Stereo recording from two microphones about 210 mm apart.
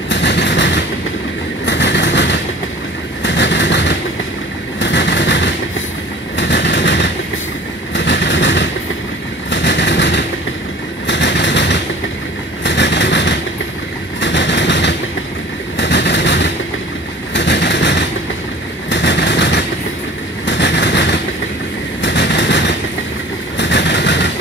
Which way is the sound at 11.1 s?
55° left (ahead or behind).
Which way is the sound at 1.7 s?
55° left (ahead or behind).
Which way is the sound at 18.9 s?
55° left (ahead or behind).